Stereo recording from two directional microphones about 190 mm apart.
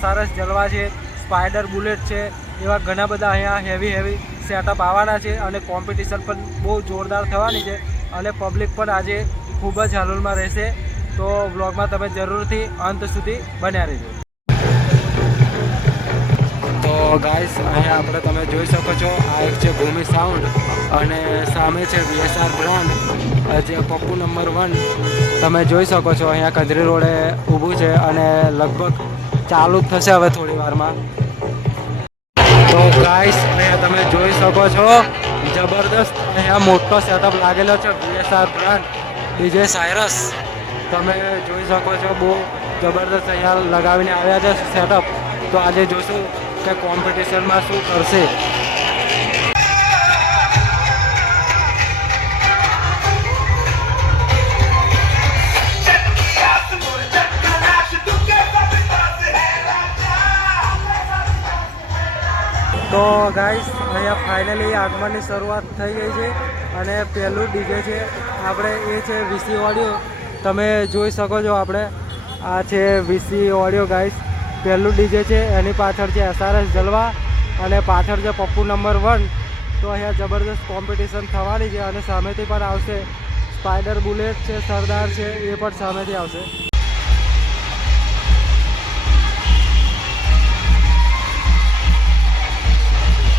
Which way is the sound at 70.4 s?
5° left (ahead or behind).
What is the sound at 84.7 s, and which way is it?
Speech, centre (ahead or behind).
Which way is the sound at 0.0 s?
5° right (ahead or behind).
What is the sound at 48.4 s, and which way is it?
Music, 45° right (ahead or behind).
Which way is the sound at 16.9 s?
35° left (ahead or behind).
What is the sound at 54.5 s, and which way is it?
Music, 65° right (ahead or behind).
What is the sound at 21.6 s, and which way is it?
Speech, 40° left (ahead or behind).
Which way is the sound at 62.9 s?
10° left (ahead or behind).